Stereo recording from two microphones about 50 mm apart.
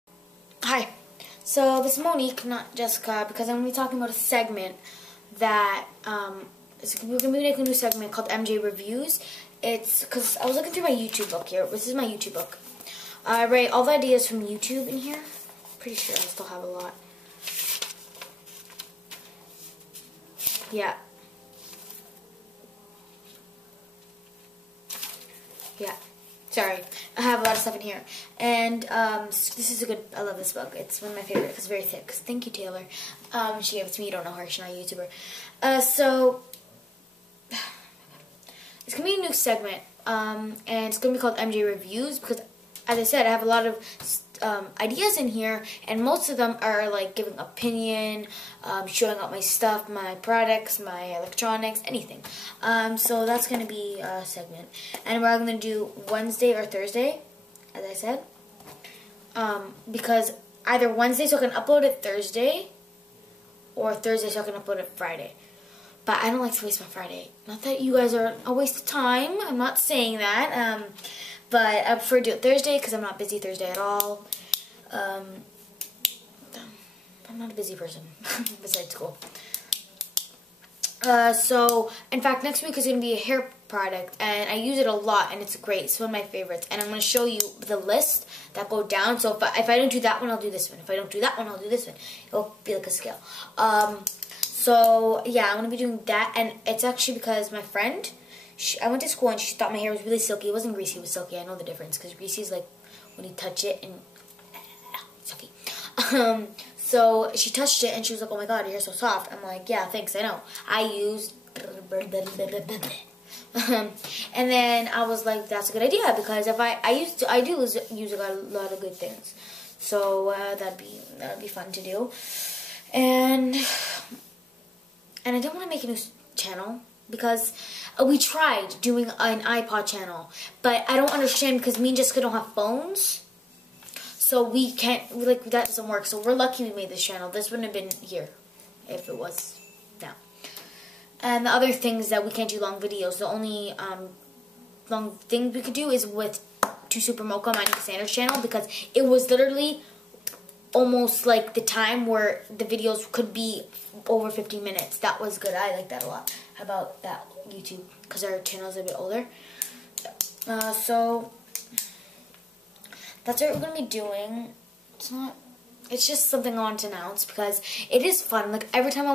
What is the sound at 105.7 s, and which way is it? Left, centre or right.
Speech, centre.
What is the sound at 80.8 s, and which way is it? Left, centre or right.
A woman's voice, centre.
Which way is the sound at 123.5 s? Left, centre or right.
Centre.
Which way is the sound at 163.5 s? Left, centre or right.
Centre.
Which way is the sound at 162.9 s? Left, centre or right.
Centre.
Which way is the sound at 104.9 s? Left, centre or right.
Centre.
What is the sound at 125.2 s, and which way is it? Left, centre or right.
Speech, centre.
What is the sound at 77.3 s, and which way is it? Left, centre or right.
A woman's voice, centre.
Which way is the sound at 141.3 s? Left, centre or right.
Centre.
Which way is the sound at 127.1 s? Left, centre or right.
Centre.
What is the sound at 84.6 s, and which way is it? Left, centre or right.
A woman's voice, centre.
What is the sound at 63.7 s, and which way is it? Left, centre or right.
A woman's voice, centre.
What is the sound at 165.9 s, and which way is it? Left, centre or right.
Speech, centre.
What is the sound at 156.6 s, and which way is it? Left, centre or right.
A woman's voice, centre.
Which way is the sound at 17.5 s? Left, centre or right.
Centre.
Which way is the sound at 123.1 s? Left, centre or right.
Centre.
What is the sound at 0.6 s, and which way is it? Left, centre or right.
A woman's voice, centre.